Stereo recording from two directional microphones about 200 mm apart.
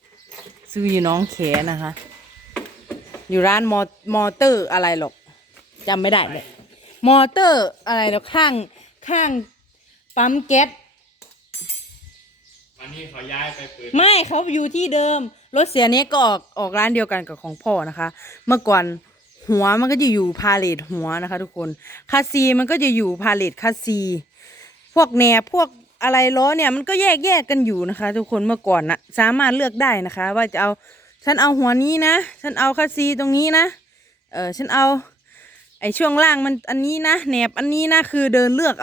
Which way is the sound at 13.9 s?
30° left (ahead or behind).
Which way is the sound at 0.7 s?
15° right (ahead or behind).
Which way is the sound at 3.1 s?
15° left (ahead or behind).